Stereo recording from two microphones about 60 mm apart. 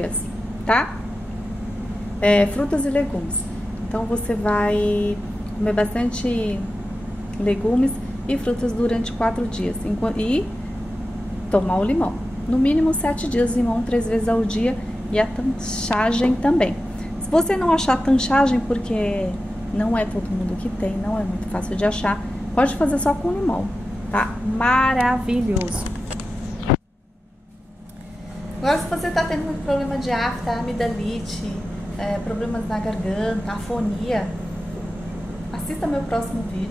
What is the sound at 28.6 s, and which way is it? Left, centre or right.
A woman's voice, centre.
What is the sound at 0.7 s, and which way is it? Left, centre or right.
A woman's voice, centre.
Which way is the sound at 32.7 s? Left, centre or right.
Centre.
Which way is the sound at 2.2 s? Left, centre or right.
Centre.